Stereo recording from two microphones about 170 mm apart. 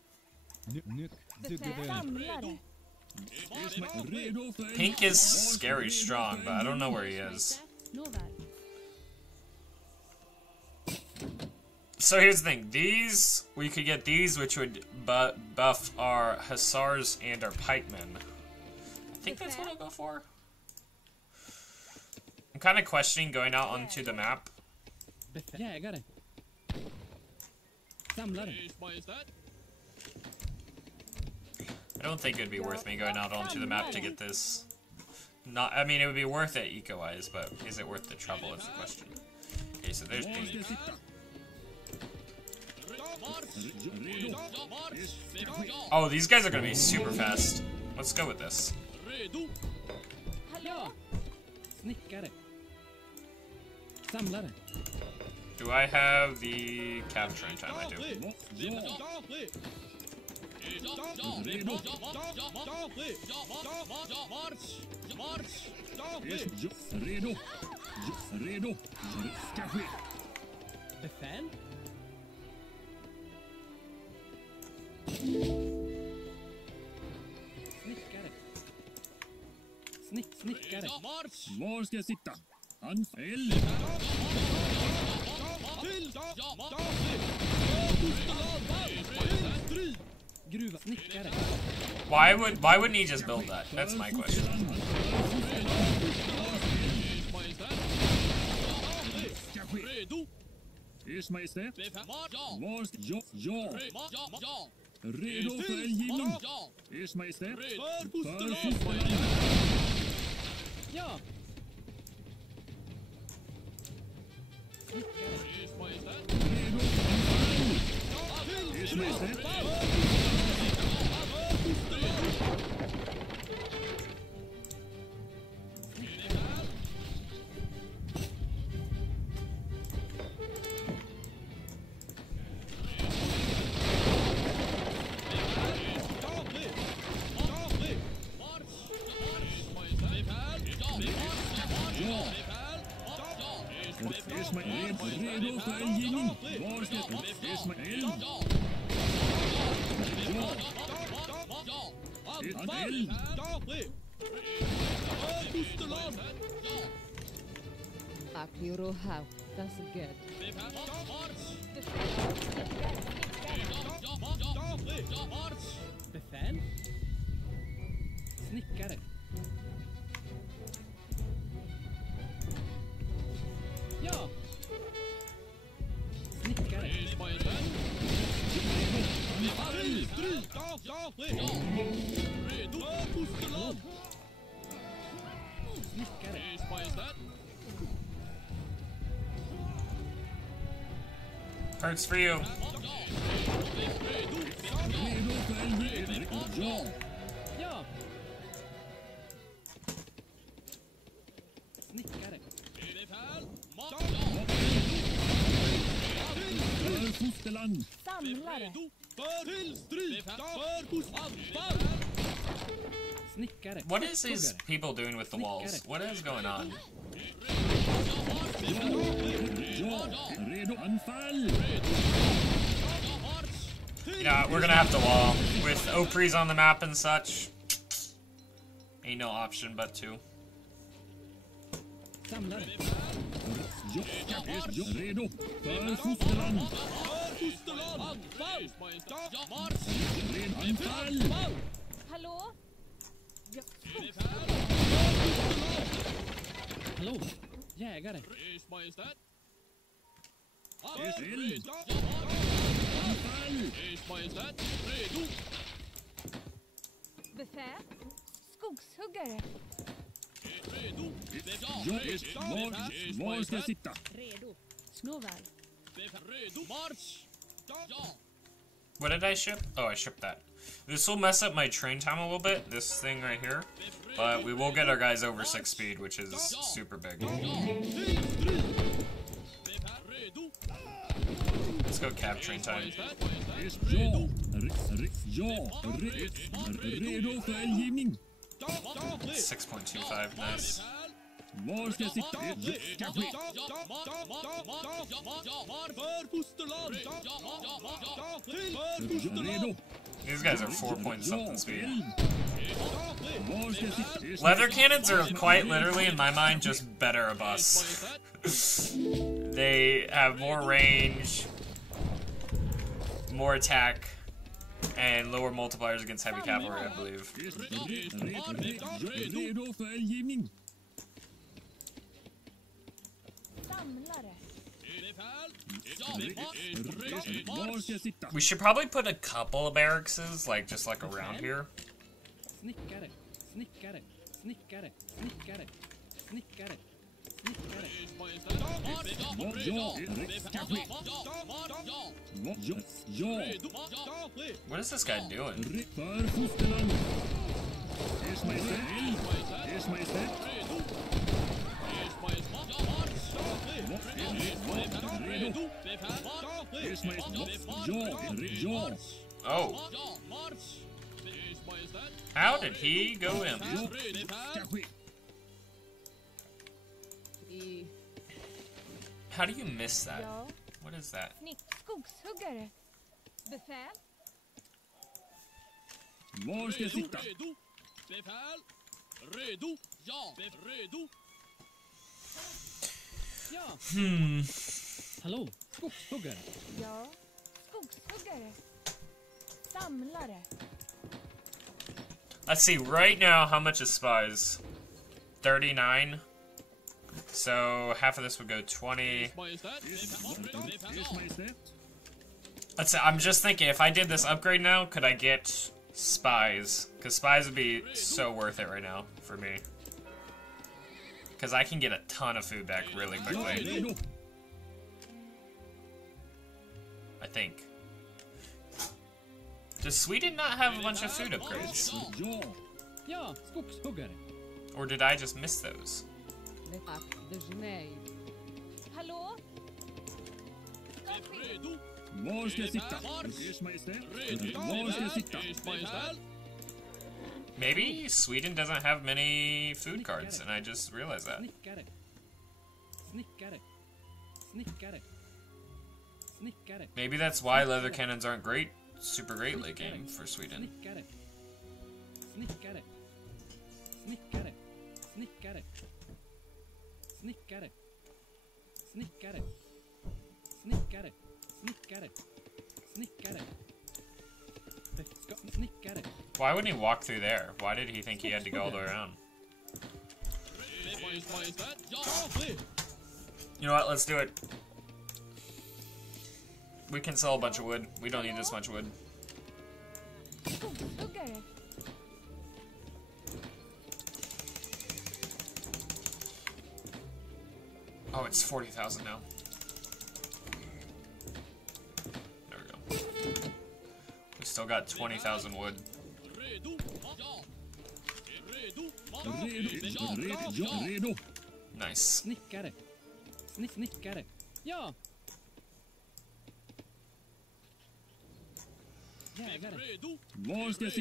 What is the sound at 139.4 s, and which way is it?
Vehicle, 30° left (ahead or behind).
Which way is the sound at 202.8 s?
30° left (ahead or behind).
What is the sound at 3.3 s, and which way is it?
Speech, 35° right (ahead or behind).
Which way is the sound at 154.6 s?
Centre (ahead or behind).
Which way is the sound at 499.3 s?
Centre (ahead or behind).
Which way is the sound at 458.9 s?
35° right (ahead or behind).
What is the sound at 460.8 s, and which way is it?
Speech, 35° right (ahead or behind).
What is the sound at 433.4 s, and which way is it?
Speech, 30° left (ahead or behind).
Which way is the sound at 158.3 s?
Centre (ahead or behind).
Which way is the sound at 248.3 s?
30° left (ahead or behind).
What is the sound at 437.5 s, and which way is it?
Speech, 5° left (ahead or behind).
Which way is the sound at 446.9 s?
Centre (ahead or behind).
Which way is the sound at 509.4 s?
30° left (ahead or behind).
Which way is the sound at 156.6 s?
30° left (ahead or behind).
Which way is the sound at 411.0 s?
Centre (ahead or behind).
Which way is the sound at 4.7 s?
Centre (ahead or behind).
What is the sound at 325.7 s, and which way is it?
Speech, centre (ahead or behind).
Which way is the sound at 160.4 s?
Centre (ahead or behind).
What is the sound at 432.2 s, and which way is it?
Speech, centre (ahead or behind).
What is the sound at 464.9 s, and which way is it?
Music, 30° right (ahead or behind).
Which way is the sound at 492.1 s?
Centre (ahead or behind).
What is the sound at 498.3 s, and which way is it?
Music, 30° right (ahead or behind).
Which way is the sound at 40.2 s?
30° left (ahead or behind).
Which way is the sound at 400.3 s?
40° left (ahead or behind).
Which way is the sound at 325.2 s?
30° left (ahead or behind).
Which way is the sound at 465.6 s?
35° right (ahead or behind).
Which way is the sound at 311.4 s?
30° right (ahead or behind).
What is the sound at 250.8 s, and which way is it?
Speech, 30° right (ahead or behind).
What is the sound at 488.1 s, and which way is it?
Speech, 5° left (ahead or behind).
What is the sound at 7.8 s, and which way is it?
Music, 10° right (ahead or behind).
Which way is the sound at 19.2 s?
Centre (ahead or behind).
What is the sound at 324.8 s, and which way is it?
Vehicle, 30° left (ahead or behind).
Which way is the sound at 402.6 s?
Centre (ahead or behind).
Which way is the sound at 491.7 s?
10° right (ahead or behind).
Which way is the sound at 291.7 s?
Centre (ahead or behind).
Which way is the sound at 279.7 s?
30° left (ahead or behind).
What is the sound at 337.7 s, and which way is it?
Speech, 35° left (ahead or behind).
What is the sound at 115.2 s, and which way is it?
Music, 30° left (ahead or behind).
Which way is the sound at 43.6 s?
30° right (ahead or behind).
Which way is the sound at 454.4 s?
30° right (ahead or behind).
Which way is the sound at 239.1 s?
Centre (ahead or behind).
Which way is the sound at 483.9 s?
10° right (ahead or behind).